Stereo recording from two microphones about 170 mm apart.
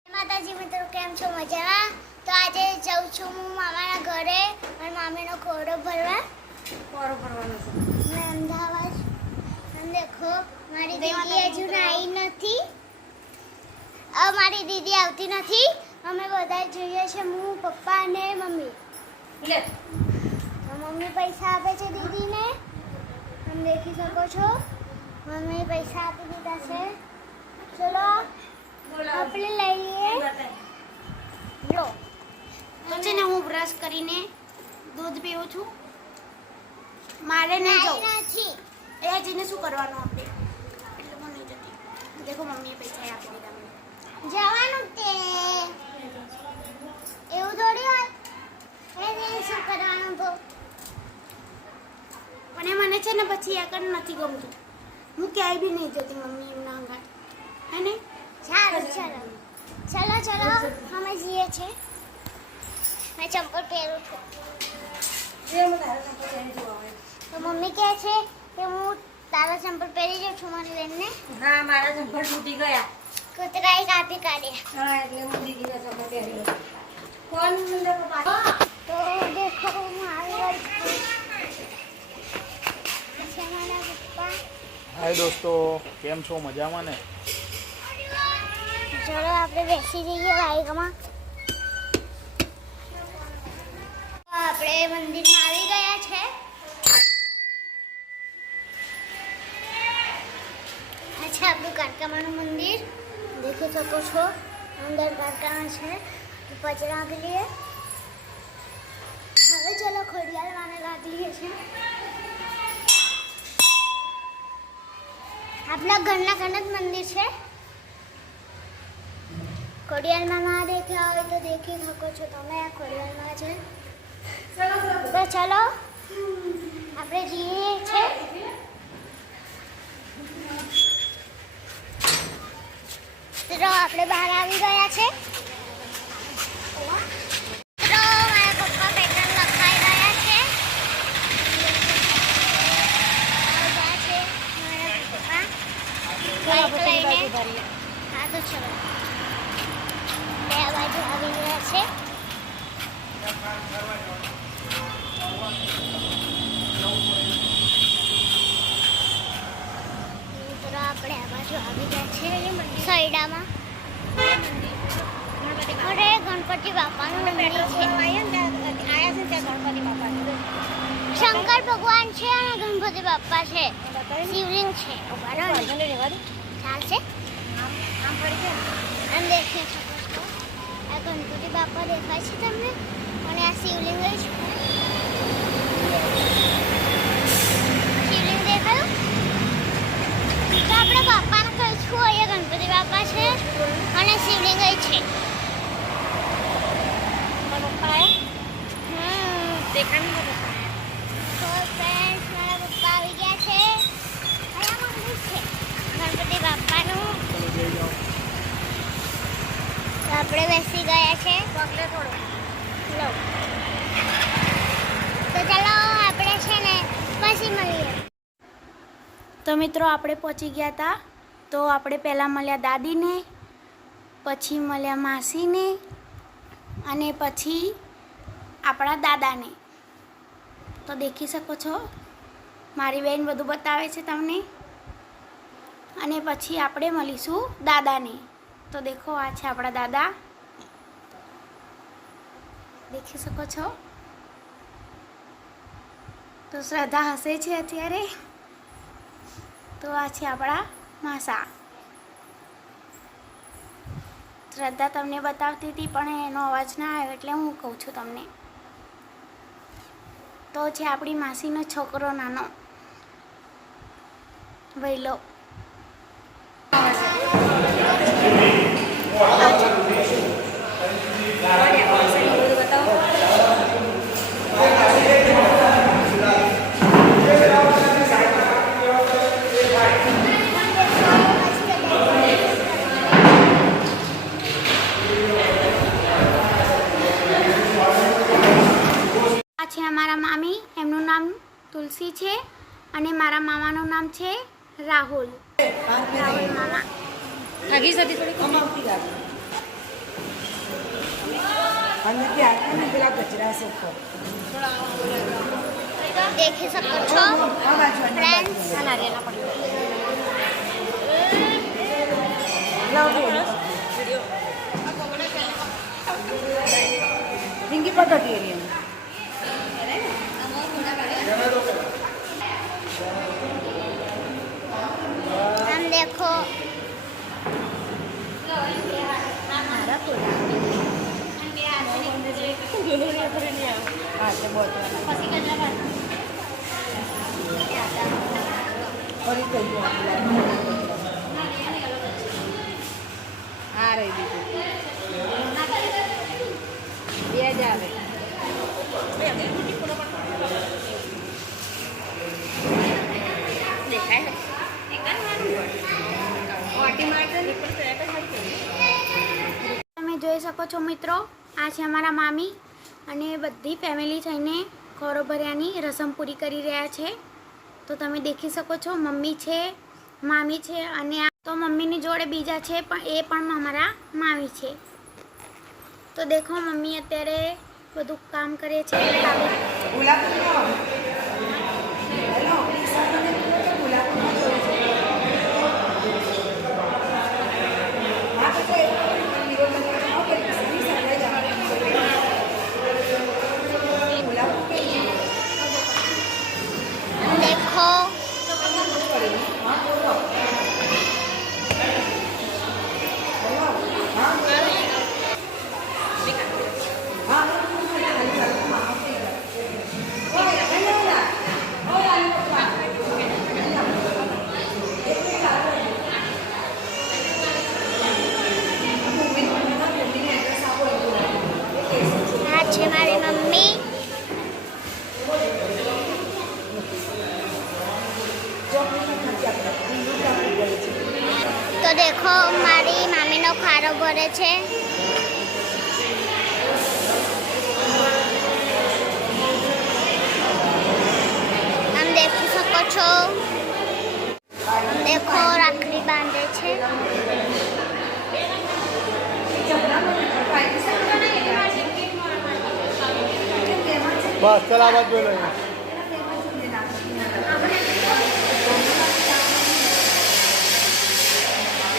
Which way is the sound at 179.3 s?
15° right (ahead or behind).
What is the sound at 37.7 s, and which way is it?
A child's voice, 20° left (ahead or behind).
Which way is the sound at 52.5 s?
15° right (ahead or behind).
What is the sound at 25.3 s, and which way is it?
A woman's voice, 5° left (ahead or behind).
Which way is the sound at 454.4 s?
30° right (ahead or behind).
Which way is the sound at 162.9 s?
Centre (ahead or behind).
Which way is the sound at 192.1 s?
5° right (ahead or behind).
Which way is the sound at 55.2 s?
15° right (ahead or behind).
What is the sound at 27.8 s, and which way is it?
A child's voice, 15° left (ahead or behind).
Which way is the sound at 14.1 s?
Centre (ahead or behind).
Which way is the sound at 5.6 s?
5° left (ahead or behind).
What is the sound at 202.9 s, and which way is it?
Child singing, 20° right (ahead or behind).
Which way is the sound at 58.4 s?
15° left (ahead or behind).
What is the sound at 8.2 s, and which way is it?
Child singing, 25° left (ahead or behind).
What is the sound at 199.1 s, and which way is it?
Cat, 10° left (ahead or behind).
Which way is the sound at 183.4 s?
15° right (ahead or behind).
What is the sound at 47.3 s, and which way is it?
Child singing, 10° left (ahead or behind).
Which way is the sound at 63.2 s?
5° left (ahead or behind).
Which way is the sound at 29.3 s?
5° left (ahead or behind).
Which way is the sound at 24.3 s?
40° right (ahead or behind).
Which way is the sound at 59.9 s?
15° left (ahead or behind).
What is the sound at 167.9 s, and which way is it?
Speech, 35° right (ahead or behind).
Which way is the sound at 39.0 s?
15° right (ahead or behind).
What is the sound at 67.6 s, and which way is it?
Child singing, 10° left (ahead or behind).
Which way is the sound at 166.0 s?
5° left (ahead or behind).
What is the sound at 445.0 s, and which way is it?
Children playing, 5° left (ahead or behind).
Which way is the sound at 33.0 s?
Centre (ahead or behind).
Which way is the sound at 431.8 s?
5° left (ahead or behind).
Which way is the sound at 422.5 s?
5° right (ahead or behind).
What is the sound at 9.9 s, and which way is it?
A child's voice, 45° left (ahead or behind).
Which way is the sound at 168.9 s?
35° right (ahead or behind).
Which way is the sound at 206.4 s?
10° left (ahead or behind).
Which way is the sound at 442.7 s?
Centre (ahead or behind).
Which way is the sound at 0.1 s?
10° left (ahead or behind).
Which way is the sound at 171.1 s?
Centre (ahead or behind).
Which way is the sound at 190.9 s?
10° left (ahead or behind).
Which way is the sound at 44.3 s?
15° left (ahead or behind).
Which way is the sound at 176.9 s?
5° left (ahead or behind).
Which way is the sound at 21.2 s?
10° right (ahead or behind).